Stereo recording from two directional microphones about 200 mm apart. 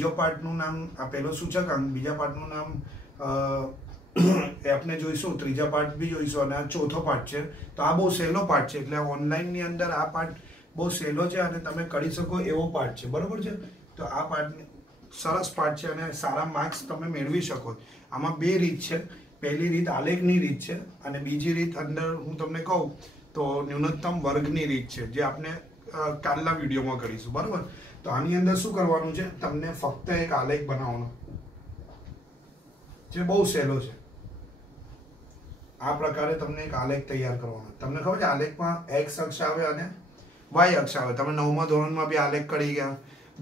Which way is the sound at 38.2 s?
10° left (ahead or behind).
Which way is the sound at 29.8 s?
20° left (ahead or behind).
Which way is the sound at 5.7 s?
10° left (ahead or behind).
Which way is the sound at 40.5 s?
5° left (ahead or behind).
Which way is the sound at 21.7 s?
Centre (ahead or behind).